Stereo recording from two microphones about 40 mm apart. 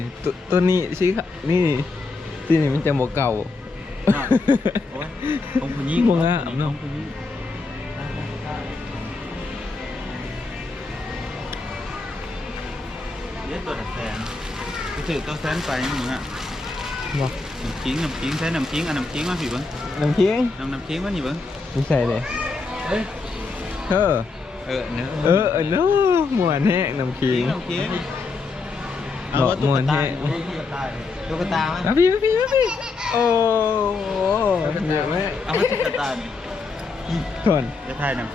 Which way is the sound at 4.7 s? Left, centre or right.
Right.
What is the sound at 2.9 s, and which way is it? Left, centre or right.
Speech, left.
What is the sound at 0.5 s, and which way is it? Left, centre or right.
Speech, right.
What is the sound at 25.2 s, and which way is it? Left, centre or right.
Speech, right.